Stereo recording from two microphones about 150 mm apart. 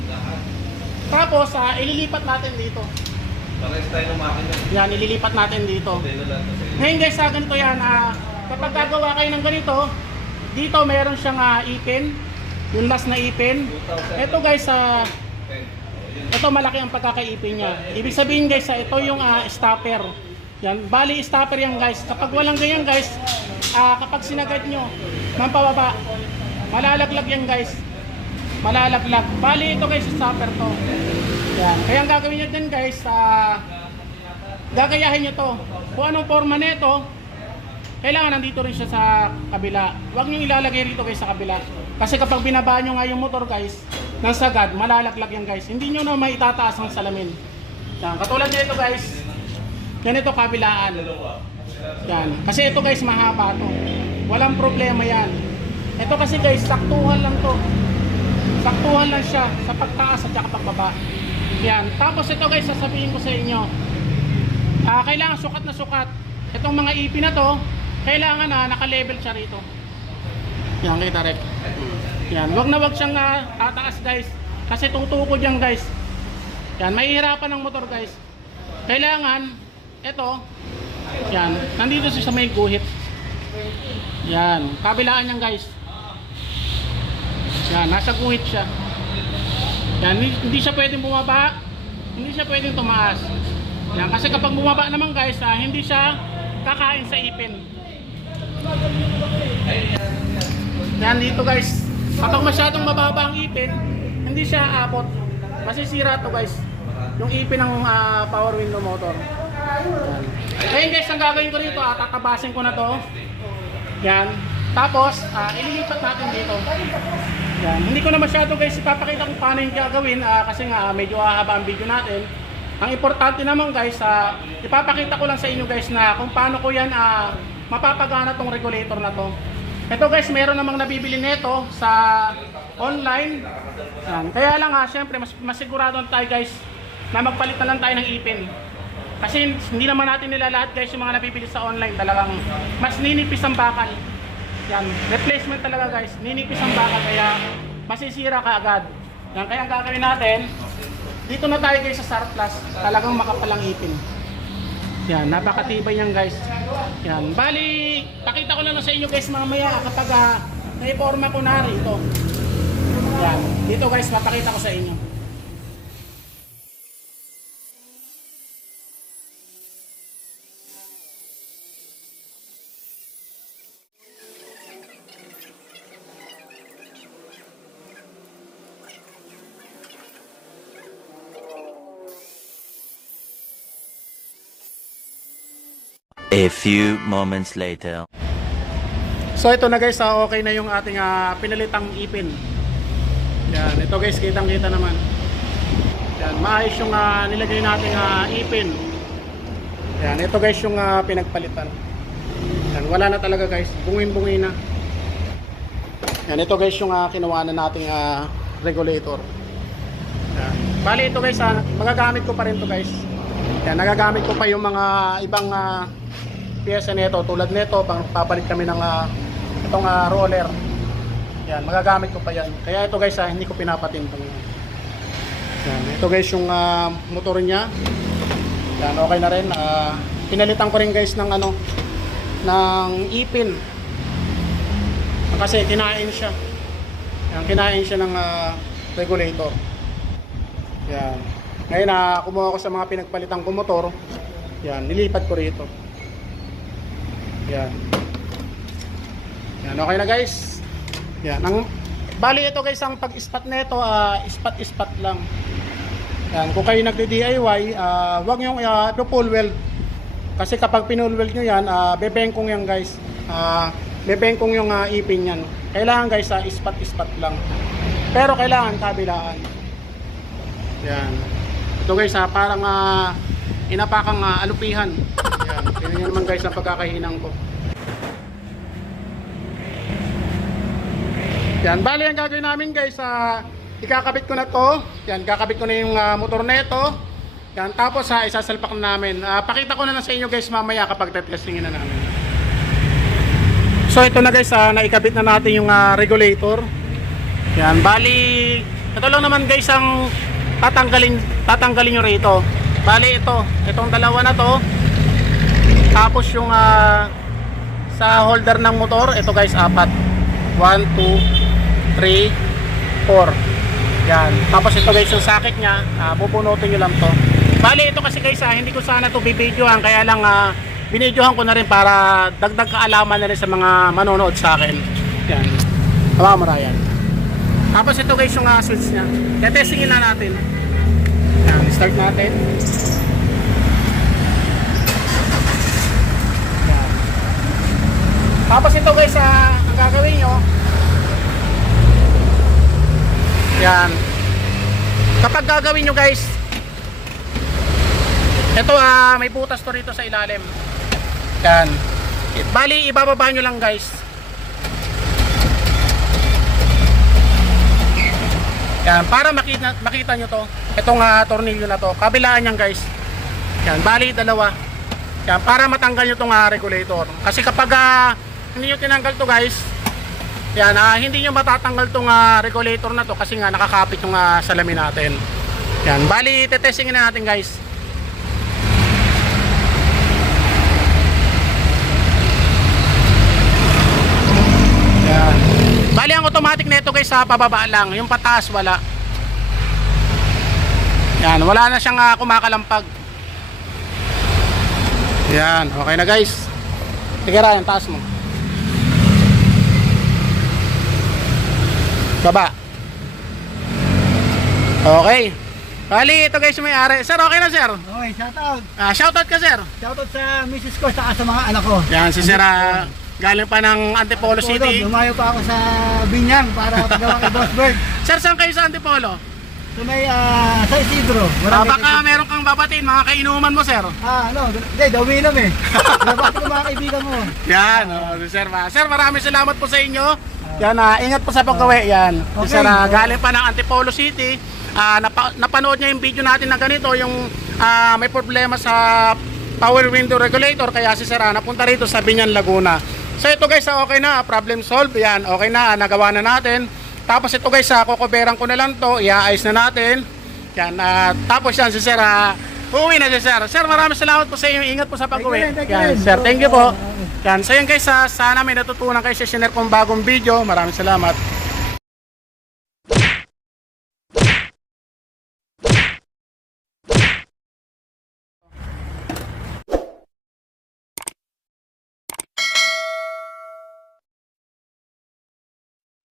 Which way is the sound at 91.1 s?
60° right (ahead or behind).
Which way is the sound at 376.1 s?
20° left (ahead or behind).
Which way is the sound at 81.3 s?
45° right (ahead or behind).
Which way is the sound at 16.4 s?
45° right (ahead or behind).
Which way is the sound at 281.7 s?
30° left (ahead or behind).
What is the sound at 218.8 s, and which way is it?
A man's voice, 15° left (ahead or behind).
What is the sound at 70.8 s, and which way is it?
Speech, 35° right (ahead or behind).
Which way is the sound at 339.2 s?
60° right (ahead or behind).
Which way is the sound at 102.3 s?
40° right (ahead or behind).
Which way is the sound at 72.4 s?
40° right (ahead or behind).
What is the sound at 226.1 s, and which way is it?
A man's voice, 20° left (ahead or behind).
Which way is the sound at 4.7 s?
45° right (ahead or behind).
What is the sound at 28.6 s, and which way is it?
Speech, 40° right (ahead or behind).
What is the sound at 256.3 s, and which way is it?
A woman's voice, 5° left (ahead or behind).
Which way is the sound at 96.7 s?
50° right (ahead or behind).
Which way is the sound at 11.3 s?
40° right (ahead or behind).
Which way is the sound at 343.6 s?
10° left (ahead or behind).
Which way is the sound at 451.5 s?
15° left (ahead or behind).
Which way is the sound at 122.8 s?
35° right (ahead or behind).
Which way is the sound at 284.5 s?
Centre (ahead or behind).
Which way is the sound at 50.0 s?
50° right (ahead or behind).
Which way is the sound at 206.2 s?
40° left (ahead or behind).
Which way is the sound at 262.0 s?
5° left (ahead or behind).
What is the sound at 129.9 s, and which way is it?
Speech, 30° right (ahead or behind).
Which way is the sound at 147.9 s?
25° right (ahead or behind).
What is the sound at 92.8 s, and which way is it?
Speech, 65° right (ahead or behind).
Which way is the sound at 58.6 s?
45° right (ahead or behind).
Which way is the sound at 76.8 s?
50° right (ahead or behind).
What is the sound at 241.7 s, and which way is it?
A woman's voice, 15° left (ahead or behind).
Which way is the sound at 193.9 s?
5° left (ahead or behind).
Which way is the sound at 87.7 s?
65° right (ahead or behind).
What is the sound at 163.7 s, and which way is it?
Speech, 70° right (ahead or behind).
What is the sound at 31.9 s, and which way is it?
A woman's voice, 65° right (ahead or behind).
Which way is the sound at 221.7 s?
10° left (ahead or behind).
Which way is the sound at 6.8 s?
45° right (ahead or behind).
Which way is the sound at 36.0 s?
55° right (ahead or behind).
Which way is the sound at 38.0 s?
50° right (ahead or behind).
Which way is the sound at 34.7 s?
65° right (ahead or behind).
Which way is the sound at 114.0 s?
35° right (ahead or behind).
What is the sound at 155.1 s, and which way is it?
Speech, 90° right.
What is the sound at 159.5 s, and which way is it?
A man's voice, 70° right (ahead or behind).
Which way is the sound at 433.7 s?
20° left (ahead or behind).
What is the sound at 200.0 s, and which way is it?
Speech, 10° left (ahead or behind).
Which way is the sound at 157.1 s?
55° right (ahead or behind).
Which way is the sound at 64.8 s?
45° right (ahead or behind).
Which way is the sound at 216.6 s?
10° left (ahead or behind).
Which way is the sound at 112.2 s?
40° right (ahead or behind).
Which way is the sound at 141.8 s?
20° right (ahead or behind).